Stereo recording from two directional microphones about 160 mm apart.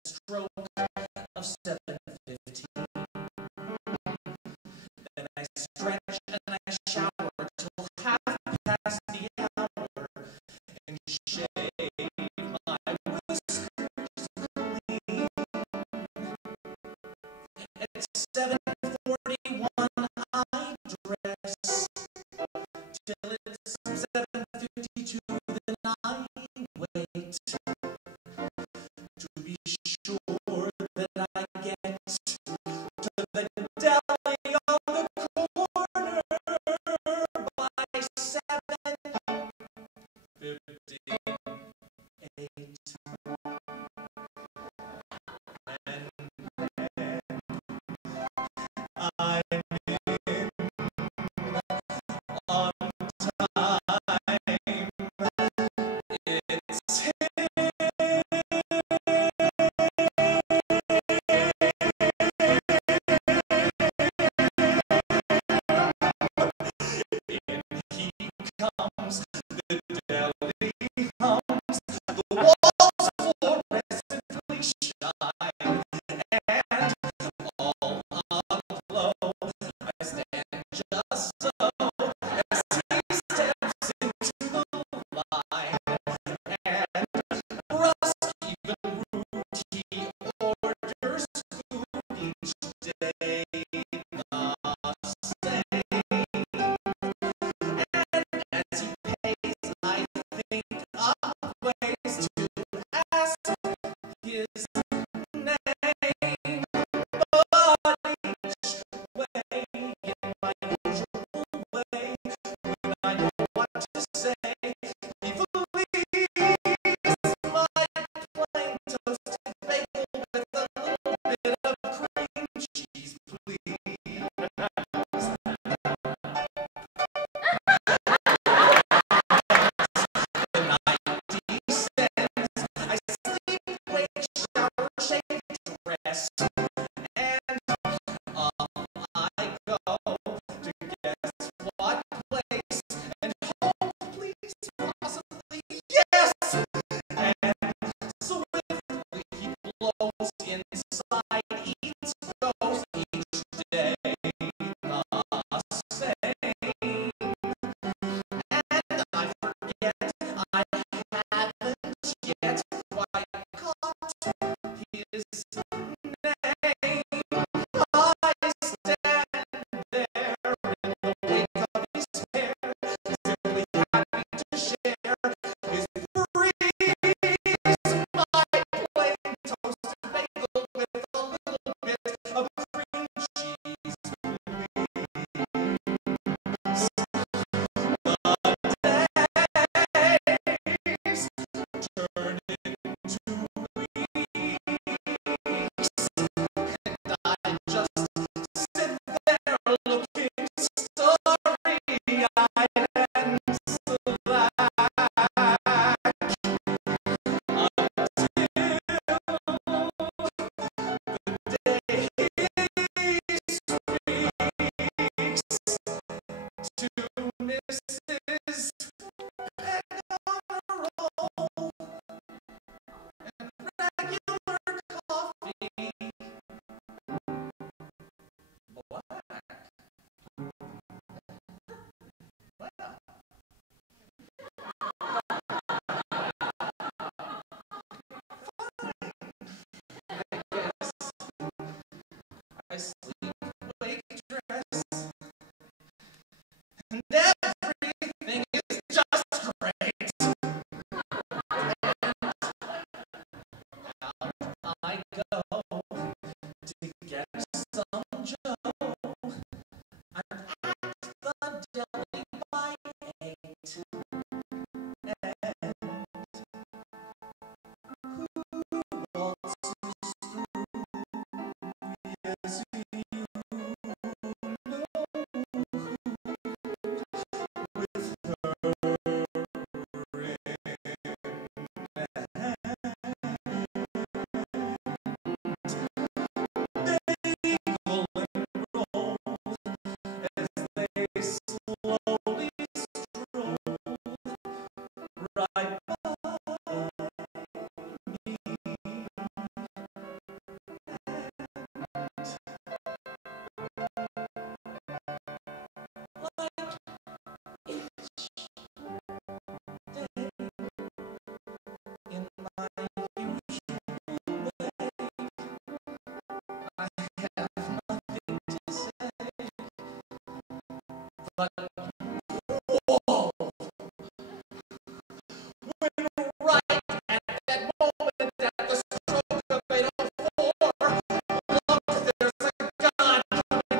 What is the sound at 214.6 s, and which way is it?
Music, 25° right (ahead or behind).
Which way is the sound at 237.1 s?
20° right (ahead or behind).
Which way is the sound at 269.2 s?
20° right (ahead or behind).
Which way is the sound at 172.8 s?
20° right (ahead or behind).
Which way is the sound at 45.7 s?
25° right (ahead or behind).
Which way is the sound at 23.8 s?
20° right (ahead or behind).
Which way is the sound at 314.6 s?
20° right (ahead or behind).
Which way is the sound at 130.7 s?
20° right (ahead or behind).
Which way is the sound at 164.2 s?
25° right (ahead or behind).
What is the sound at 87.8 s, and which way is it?
Music, 20° right (ahead or behind).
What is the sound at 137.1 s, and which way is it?
Music, 20° right (ahead or behind).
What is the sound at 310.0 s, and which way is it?
Music, 20° right (ahead or behind).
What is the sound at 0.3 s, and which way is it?
Music, 20° right (ahead or behind).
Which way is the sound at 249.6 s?
15° right (ahead or behind).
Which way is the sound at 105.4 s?
20° right (ahead or behind).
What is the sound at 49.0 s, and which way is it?
Music, 20° right (ahead or behind).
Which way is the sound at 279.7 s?
35° right (ahead or behind).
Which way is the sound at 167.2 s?
20° right (ahead or behind).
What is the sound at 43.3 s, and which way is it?
Music, 20° right (ahead or behind).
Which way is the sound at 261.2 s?
20° right (ahead or behind).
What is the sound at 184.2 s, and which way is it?
Music, 20° right (ahead or behind).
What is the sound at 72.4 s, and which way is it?
Music, 20° right (ahead or behind).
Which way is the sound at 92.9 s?
20° right (ahead or behind).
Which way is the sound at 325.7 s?
20° right (ahead or behind).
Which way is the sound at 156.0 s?
20° right (ahead or behind).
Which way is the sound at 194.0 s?
20° right (ahead or behind).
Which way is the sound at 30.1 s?
20° right (ahead or behind).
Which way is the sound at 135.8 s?
20° right (ahead or behind).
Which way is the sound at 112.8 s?
20° right (ahead or behind).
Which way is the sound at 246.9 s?
20° right (ahead or behind).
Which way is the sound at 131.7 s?
20° right (ahead or behind).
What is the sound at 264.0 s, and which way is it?
Music, 25° right (ahead or behind).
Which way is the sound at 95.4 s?
20° right (ahead or behind).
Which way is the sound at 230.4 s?
30° right (ahead or behind).